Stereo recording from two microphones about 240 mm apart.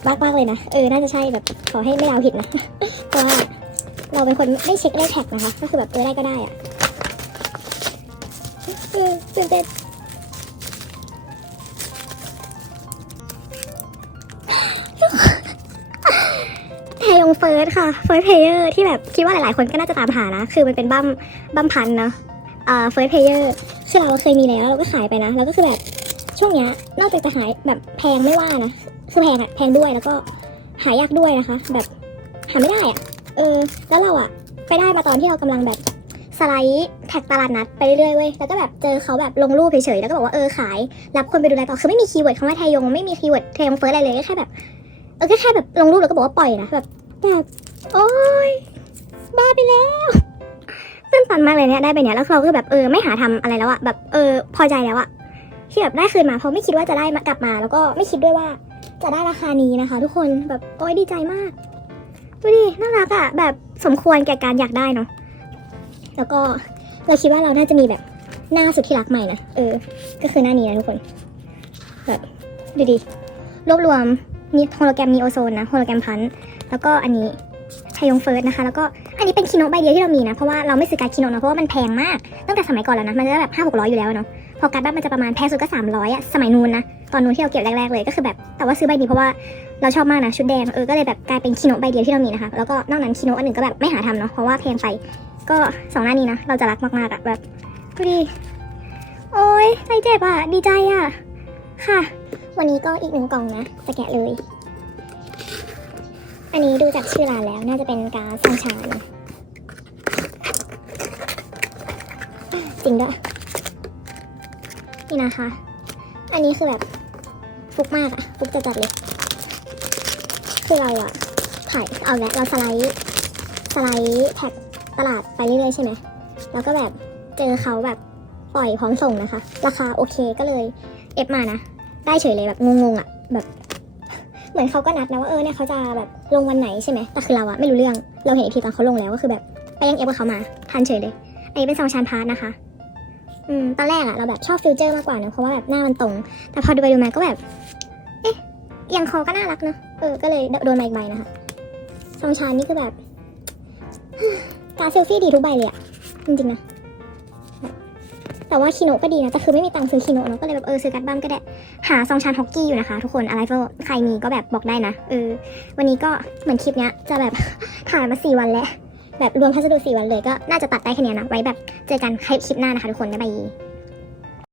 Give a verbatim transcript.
มากๆเลยนะเออน่าจะใช่แบบขอให้ไม่เดาผิดนะเพราะว่าเราเป็นคนไม่เช็คเลขแท็กนะคะก็คือแบบเออได้ก็ได้อะเออตื่นเต้นเทยงเฟิร์สค่ะเฟิร์สเพลเยอร์ที่แบบคิดว่าหลายๆคนก็น่าจะตามหานะคือมันเป็นบั้มบั้มพันเนาะอ่าเฟิร์สเพลเยอร์คือเราเคยมีแล้วเราก็ขายไปนะแล้วก็คือแบบช่วงเนี้ยนอกจากจะหายแบบแพงไม่ว่านะคือแพงอะแพงด้วยแล้วก็หายากด้วยนะคะแบบหาไม่ได้อะเออแล้วเราอะไปได้มาตอนที่เรากำลังแบบสไลด์แท็กตลาดนัดไปเรื่อยๆเว้ยแล้วก็แบบเจอเขาแบบลงรูปเฉยๆแล้วก็บอกว่าเออขายรับคนไปดูแลต่อคือไม่มีคีย์เวิร์ดคำว่าไทยงไม่มีคีย์เวิร์ดไทยงเฟิร์สอะไรเลยก็แค่แบบเออแค่แค่แบบลงรูปแล้วก็บอกว่าปล่อยนะแบบแบบโอ๊ยบ้าไปแล้วตื่นตันมากเลยเนี่ยได้ไปเนี่ยแล้วเราก็แบบเออไม่หาทำอะไรแล้วอะแบบเออพอใจแล้วอะที่แบบได้คืนมาเพราะไม่คิดว่าจะได้กลับมาแล้วก็ไม่คิดด้วยว่าจะได้ราคานี้นะคะทุกคนแบบโอ๊ยดีใจมากดูดิน่ารักอะแบบสมควรแก่การอยากได้เนาะแล้วก็เราคิดว่าเราน่าจะมีแบบหน้าสุดที่รักใหม่นะเออก็คือหน้านี้นะทุกคนแบบดูดิรวบรวมมีโฮโลแกรมมีโอโซนนะโฮโลแกรมพันแล้วก็อันนี้ไทยงเฟิร์สนะคะแล้วก็อันนี้เป็นคิโนะใบเดียวที่เรามีนะเพราะว่าเราไม่ซื้อการ์ดคิโนะนะเพราะว่ามันแพงมากตั้งแต่สมัยก่อนแล้วนะมันจะแบบห้าหกร้อยอยู่แล้วเนาะพอการ์ดบ้านมันจะประมาณแพงสุดก็สามร้อยอะสมัยนู้นนะตอนนู้นที่เราเก็บแรกๆเลยก็คือแบบแต่ว่าซื้อใบนี้เพราะว่าเราชอบมากนะชุดแดงเออก็เลยแบบกลายเป็นคิโนะใบเดียวที่เรามีนะคะแล้วก็นอกนั้นคิโนะอันหนึ่งก็แบบไม่หาทำเนาะเพราะว่าแพงไปก็สองหน้านี้นะเราจะรักมากๆอะแบบดูดิโอ๊ยใจเจ็บอะดีใจอะค่ะวันนี้ก็อีกหนึ่งกล่องนะจะแกะเลยอันนี้ดูจากชื่อร้านแล้วน่าจะเป็นการ์ดซันชายจริงด้วยนี่นะคะอันนี้คือแบบฟุกมากอะฟุกจะจัดเลยคือเราอะถ่ายเอาแล้วเราสไลด์สไลด์แท็กตลาดไปเรื่อยๆใช่ไหมแล้วก็แบบเจอเขาแบบปล่อยพร้อมส่งนะคะราคาโอเคก็เลยเอฟมานะได้เฉยเลยแบบงงๆอะแบบเหมือนเขาก็นัดนะว่าเออเนี่ยเขาจะแบบลงวันไหนใช่ไหมแต่คือเราอะไม่รู้เรื่องเราเห็นอีกทีตอนเขาลงแล้วก็คือแบบไปยังเอฟกับเขามาทันเฉยเลยอันนี้เป็นซองชานพาร์ทนะคะอืมตอนแรกอะเราแบบชอบฟิวเจอร์มากกว่านะเพราะว่าแบบหน้ามันตรงแต่พอดูไปดูมาก็แบบเอ๊ะยังคอก็น่ารักเนอะเออก็เลยโดนมาอีกใบนะคะซองชานนี่คือแบบการเซลฟี่ดีทุกใบเลยอะจริงๆนะแต่ว่าคิโนะก็ดีนะแต่คือไม่มีตังค์ซื้อคิโนะเนาะก็เลยแบบเออซื้อการ์ดบ้ามก็ได้หาซองชานฮอกกี้อยู่นะคะทุกคนอะไรก็ใครมีก็แบบบอกได้นะเออวันนี้ก็เหมือนคลิปเนี้ยจะแบบถ่ายมาสี่วันแล้วแบบรวมพัสดุสี่วันเลยก็น่าจะตัดได้แค่นี้นะไว้แบบเจอกันคลิปหน้านะคะทุกคนบ๊ายบาย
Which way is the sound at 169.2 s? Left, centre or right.
Right.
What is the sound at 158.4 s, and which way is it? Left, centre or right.
A woman's voice, right.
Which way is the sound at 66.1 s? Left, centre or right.
Right.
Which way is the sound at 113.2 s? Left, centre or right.
Centre.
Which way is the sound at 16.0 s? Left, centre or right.
Centre.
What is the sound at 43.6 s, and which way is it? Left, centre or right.
A woman's voice, centre.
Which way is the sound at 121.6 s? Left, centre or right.
Centre.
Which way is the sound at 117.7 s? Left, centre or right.
Centre.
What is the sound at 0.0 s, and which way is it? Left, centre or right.
A woman's voice, right.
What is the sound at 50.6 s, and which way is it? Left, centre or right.
A woman's voice, centre.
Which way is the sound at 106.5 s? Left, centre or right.
Right.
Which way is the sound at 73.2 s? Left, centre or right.
Centre.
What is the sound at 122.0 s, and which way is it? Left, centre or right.
Speech, centre.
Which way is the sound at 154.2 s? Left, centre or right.
Centre.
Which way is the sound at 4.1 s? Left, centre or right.
Right.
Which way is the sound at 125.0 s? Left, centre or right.
Centre.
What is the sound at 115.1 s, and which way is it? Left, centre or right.
Music, centre.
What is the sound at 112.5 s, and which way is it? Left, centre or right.
Speech, right.